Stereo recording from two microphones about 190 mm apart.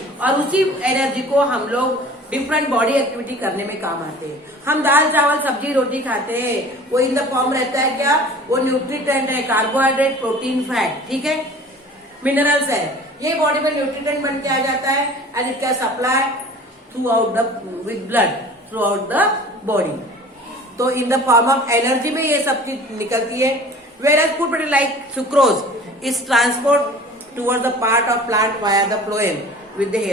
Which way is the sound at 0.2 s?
10° right (ahead or behind).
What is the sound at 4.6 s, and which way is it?
A woman's voice, 10° right (ahead or behind).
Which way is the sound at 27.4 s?
10° right (ahead or behind).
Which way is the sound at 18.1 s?
10° right (ahead or behind).